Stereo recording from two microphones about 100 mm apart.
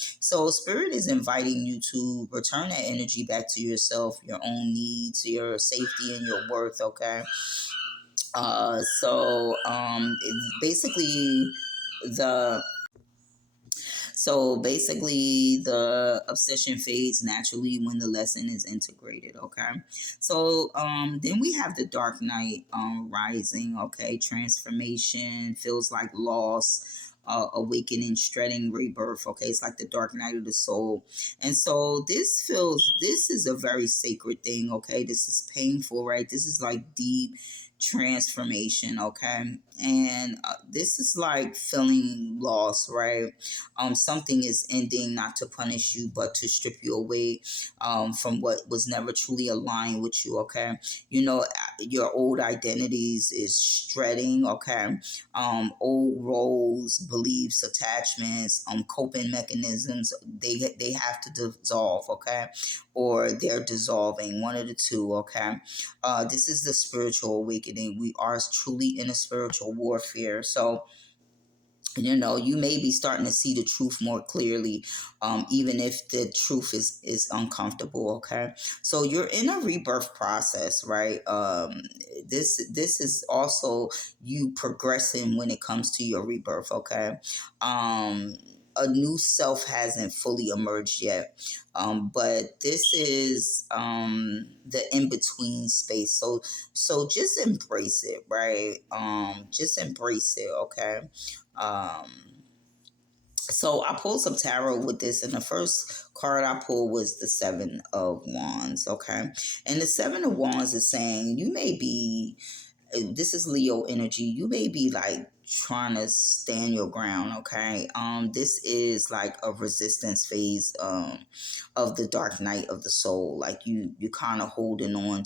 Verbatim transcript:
So Spirit is inviting you to return that energy back to yourself, your own needs, your safety, and your worth, okay? Uh, so um, it's basically the... So basically, the obsession fades naturally when the lesson is integrated, okay? So um, then we have the Dark Knight um, rising, okay? Transformation, feels like loss, uh, awakening, shedding, rebirth, okay? It's like the Dark Night of the soul. And so this feels, this is a very sacred thing, okay? This is painful, right? This is like deep transformation, okay? And uh, this is like feeling lost, right? Um something is ending, not to punish you but to strip you away um from what was never truly aligned with you, okay? You know, your old identities is shredding, okay? Um old roles, beliefs, attachments, um coping mechanisms, they they have to dissolve, okay? Or they're dissolving, one of the two, okay? Uh this is the spiritual awakening. We are truly in a spiritual warfare. So, you know, you may be starting to see the truth more clearly, um, even if the truth is, is uncomfortable, okay? So you're in a rebirth process, right? Um, this this is also you progressing when it comes to your rebirth, okay? Um, a new self hasn't fully emerged yet, um, but this is um, the in-between space. So, so just embrace it, right? Um, just embrace it, okay? Um, so I pulled some tarot with this, and the first card I pulled was the Seven of Wands, okay? And the Seven of Wands is saying you may be, this is Leo energy, you may be like trying to stand your ground, okay? Um, this is like a resistance phase um, of the Dark Night of the soul. Like you, you kind of holding on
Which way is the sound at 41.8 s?
50° right (ahead or behind).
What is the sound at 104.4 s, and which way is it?
Speech, 55° right (ahead or behind).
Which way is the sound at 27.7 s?
55° right (ahead or behind).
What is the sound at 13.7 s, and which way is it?
Speech, 55° right (ahead or behind).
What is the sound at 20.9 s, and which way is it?
Speech, 65° right (ahead or behind).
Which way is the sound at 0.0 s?
50° right (ahead or behind).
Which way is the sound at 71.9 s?
50° right (ahead or behind).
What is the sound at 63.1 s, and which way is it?
Speech, 55° right (ahead or behind).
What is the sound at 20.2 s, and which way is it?
Speech, 55° right (ahead or behind).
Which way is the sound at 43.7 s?
50° right (ahead or behind).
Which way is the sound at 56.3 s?
45° right (ahead or behind).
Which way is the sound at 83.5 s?
55° right (ahead or behind).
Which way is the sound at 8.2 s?
45° right (ahead or behind).